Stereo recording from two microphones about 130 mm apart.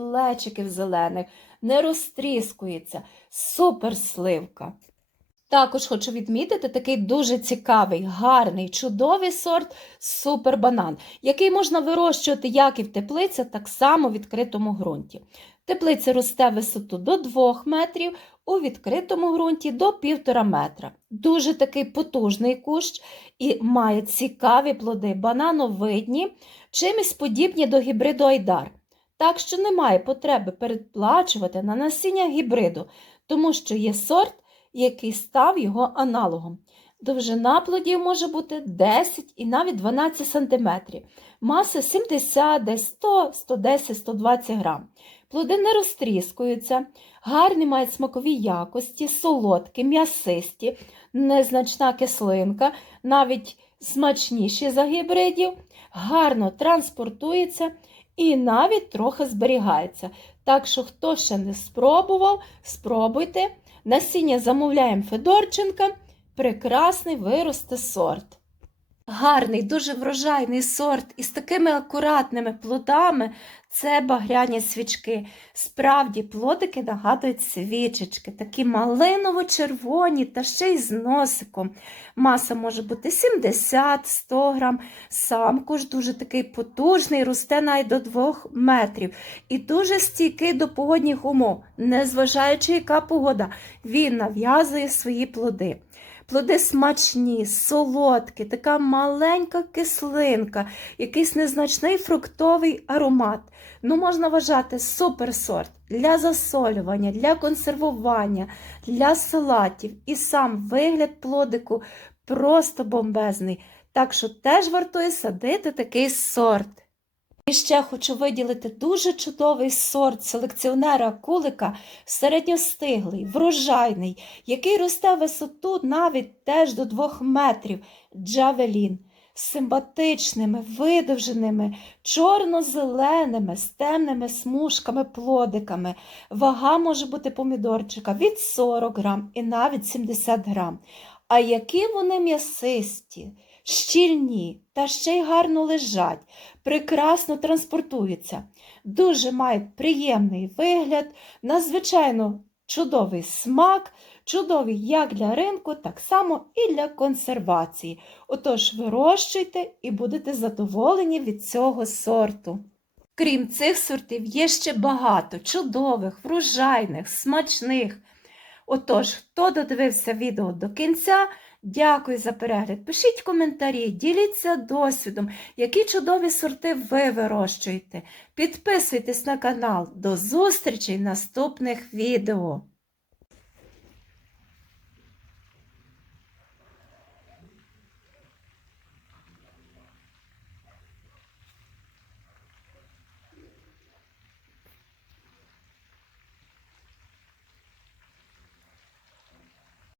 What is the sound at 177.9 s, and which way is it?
A woman's voice, 10° left (ahead or behind).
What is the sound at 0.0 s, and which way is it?
A woman's voice, 15° left (ahead or behind).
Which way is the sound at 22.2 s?
Centre (ahead or behind).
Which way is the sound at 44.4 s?
5° left (ahead or behind).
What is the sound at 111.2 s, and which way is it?
A woman's voice, 25° left (ahead or behind).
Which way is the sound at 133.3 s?
5° left (ahead or behind).